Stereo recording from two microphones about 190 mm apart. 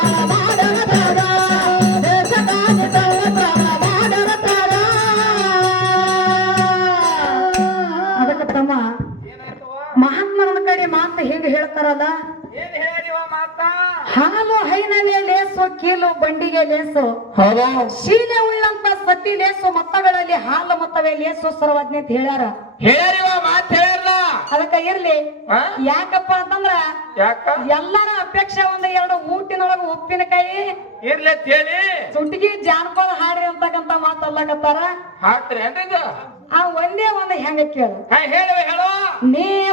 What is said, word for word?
ಮಹಾತ್ಮನ ಕಡೆ ಮಾತು ಹಿಂಗ ಹೇಳ್ತಾರಲ್ಲ, ಹಾಲು ಹೈನಲೆ ಲೇಸು ಕೀಲು ಬಂಡಿಗೆ ಲೇಸು, ಶೀಲೆ ಉಳ್ಳಂತ ಸತಿ ಲೇಸು ಮತ್ತಗಳಲ್ಲಿ ಹಾಲು ಮತ್ತವೇ ಲೇಸು ಸರ್ವಜ್ಞ ಅಂತ ಹೇಳ್ಯಾರ. ಹೇಳ್ಯಾರಿವ ಮಾತು ಹೇಳ್ಯಾರ. ಅದಕ್ಕ ಇರ್ಲಿ, ಯಾಕಪ್ಪ ಅಂತಂದ್ರ ಎಲ್ಲರ ಅಪೇಕ್ಷೆ ಒಂದ ಎರಡು ಊಟಿನೊಳಗ ಉಪ್ಪಿನಕಾಯಿ ಇರ್ಲಿ ಅಂತ ಹೇಳಿ ಸುಟ್ಟಿಗೆ ಜಾನಪದ ಹಾಡ್ರಿ ಅಂತಕ್ಕಂತ ಮಾತಲ್ಲಕತ್ತಾರ. ಹಾಡ್ತಾರೆ ಆ ಒಂದೇ ಒಂದ್ ಹೆಂಗ ಕೇಳು ಹೇಳುವ ಹೇಳುವ ನೀ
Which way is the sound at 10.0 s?
30° left (ahead or behind).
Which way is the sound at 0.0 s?
30° left (ahead or behind).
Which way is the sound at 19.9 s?
20° left (ahead or behind).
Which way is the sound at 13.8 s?
30° left (ahead or behind).